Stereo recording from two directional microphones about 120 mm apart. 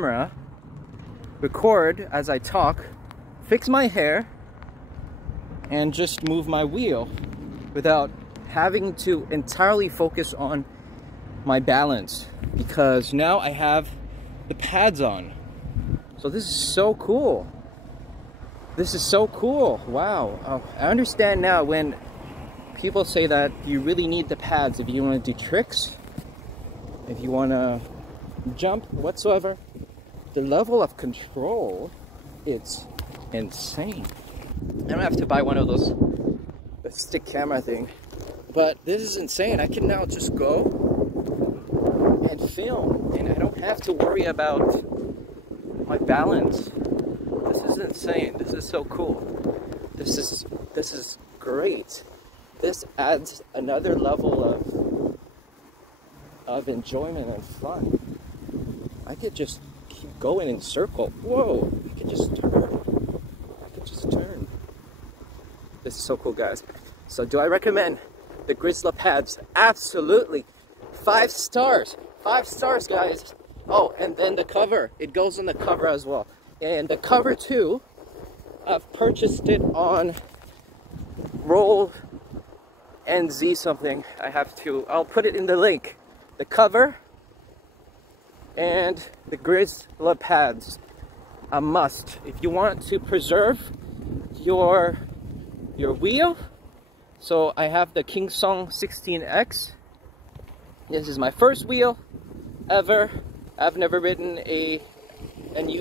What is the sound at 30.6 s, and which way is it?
Speech, 25° right (ahead or behind).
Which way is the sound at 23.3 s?
25° right (ahead or behind).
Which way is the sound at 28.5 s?
45° right (ahead or behind).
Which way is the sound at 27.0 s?
20° right (ahead or behind).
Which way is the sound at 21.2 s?
25° right (ahead or behind).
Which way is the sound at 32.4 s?
35° right (ahead or behind).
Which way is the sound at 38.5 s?
60° right (ahead or behind).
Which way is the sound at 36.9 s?
25° right (ahead or behind).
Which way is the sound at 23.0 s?
45° right (ahead or behind).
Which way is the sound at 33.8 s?
30° right (ahead or behind).